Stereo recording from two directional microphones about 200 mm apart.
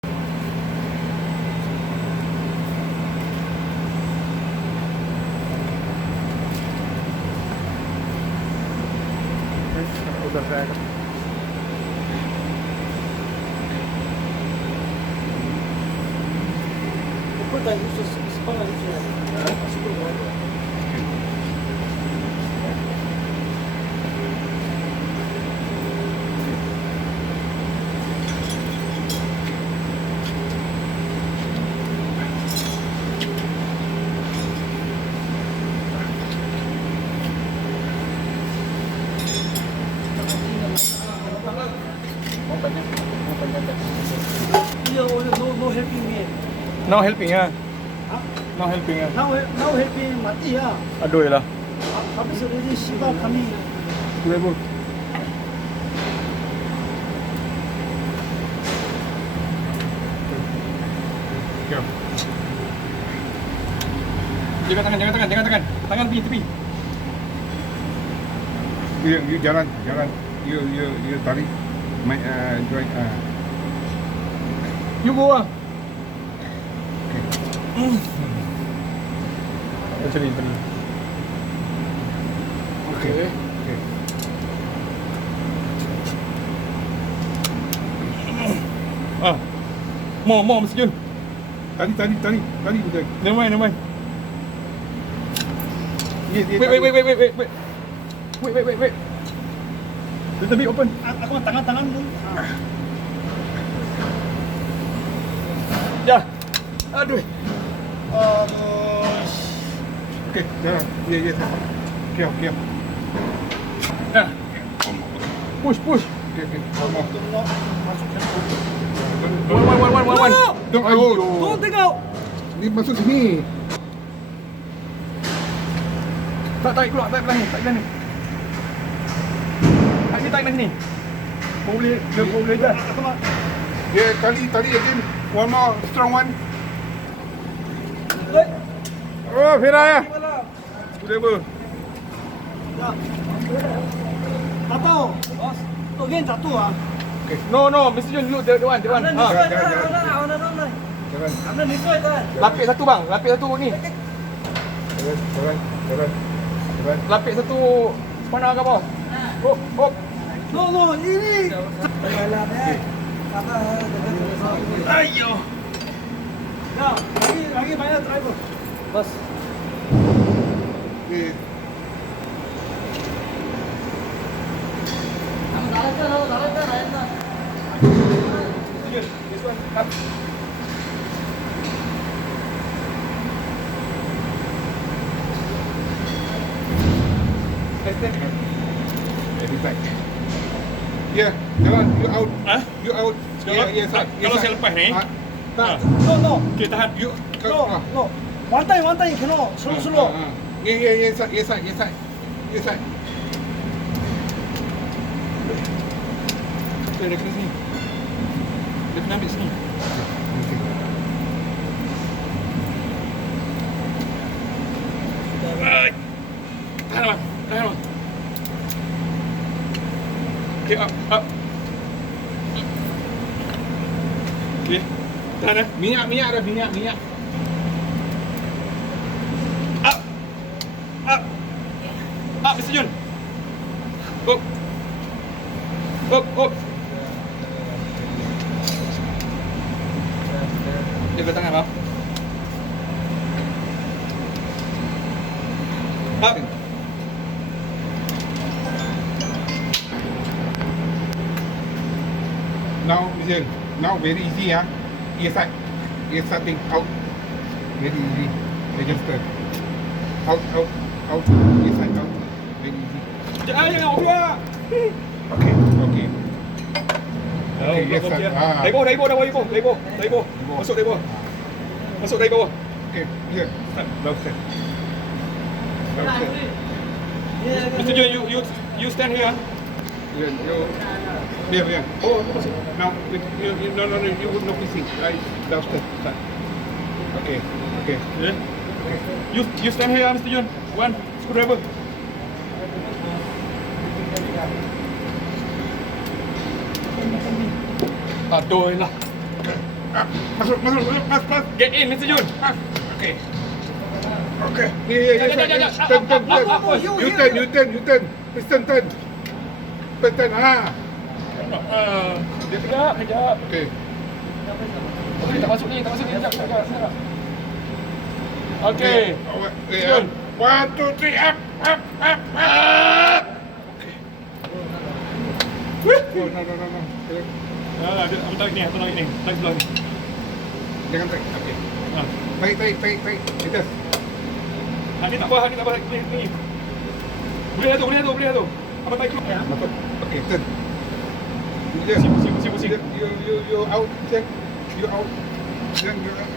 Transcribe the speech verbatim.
उधर से आएगा। No helping ah. No helping ah. No no helping mati ah. Aduh lah. Habis ini siapa kami? Lebu. Jom. Jangan tangan, jangan tangan, jangan tangan. Tangan tepi, tepi. You, you jalan, jalan. You, you, you tarik. My uh, join. Uh. You go ah. Macam ni, macam ni. Okey. Okey. Ah. More, more mesti je. Tadi, tadi, tadi, tadi betul. Never mind, never mind. Wait, wait, wait, wait, wait, wait, wait. Wait, wait, wait, wait. Little bit open. Aku tangan-tangan tu. Ya. Aduh. Aduh. Okey, jalan. Ya, ya. Okey, okey. Nah. Push, push. Okey, okey. Masukkan. One, one, one, one, one, one. Don't, ayo. Don't tengok. Ni masuk sini. Tak, tarik keluar. Tarik belah ni. Tarik belah ni. Tarik ni, tarik belah sini. Kau boleh, kau boleh dah. Ya, tali, tali again. One more strong one. Oh, Fira ya. Sudah ber. Jatuh. Bos. Tu gen jatuh ah. Okay. No, no, mesti you look the one, the one. Ha. Jangan, jangan, jangan. Jangan. Anda ni kau kan. Lapis satu bang, lapis satu ni. Jangan, jangan, jangan. Jangan. Lapis satu mana ke bos? Oh, oh. No, no, ini. Jalan eh. Apa? Ayo. Ya, lagi lagi banyak driver. Bos. Eh. Am dalam dalam dalam dalam. This one. Ya, jalan, you out. Ah? You out. Ya, ya, side. Kalau saya lepas ni. Tak. No, no. Okay, tahan. You. No, no. One time, one time, cannot. Slow, slow. Ya, ya, ya, side, ya, side, ya, side. Ya, side. Dia ada sini. Dia pernah ambil sini. Tahan, bang. Tahan, bang. Okay, up, up. Okay, tahan eh. Minyak, minyak ada, minyak, minyak. Up. Up. Up, Mister Jun. Up. Up, up. Jaga tangan, bang. Up. Now, Mister now very easy, ah. Yes, side, yes, starting out, very easy. Register, out, out, out. Yes, side, out, very easy. Jangan jangan keluar. Okay, okay. Okay, yes, side. Ah. Dari bawah, dari bawah, dari bawah, dari bawah, dari bawah. Masuk dari bawah. Masuk dari bawah. Okay, here, start, left side. Left side. Mister John, you you you stand here. Yeah, you. Biar, biar. Oh, now, you, you, no, no, no, you would not be seen. Right, downstairs. Okay, okay. Yeah. Okay. You, you stand here, Mister John. One screwdriver. Aduh lah. Masuk, masuk, mas, mas. Get in, Mister John. Okay. Okay. Yeah, yeah, yeah. Turn, turn, turn. You turn, you turn, you turn. Listen, turn. Turn, turn. Ah. Uh, dia tegak, tegak. Okey. Okey, tak masuk ni, tak masuk ni. Sekejap, sekejap, sekejap. Okey. Okey. One, two, three, up, up, up, up. Okey. Oh, no, no, no, no. Ah, dia aku tarik ni, aku tarik ni. Tarik sebelah ni. Jangan tarik. Okey. Ha. Tarik, tarik, tarik, tarik. Atas. Ha, ni tak apa, ni tak apa. Ni, ni. Boleh dah tu, boleh dah tu, boleh dah tu. Apa tarik tu? Masuk. Okey, turn. Pusing, pusing, pusing, pusing. You, you, you out, check. You out. Then you out.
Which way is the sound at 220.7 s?
30° left (ahead or behind).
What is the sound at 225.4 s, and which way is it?
Vehicle, 35° left (ahead or behind).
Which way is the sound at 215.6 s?
30° left (ahead or behind).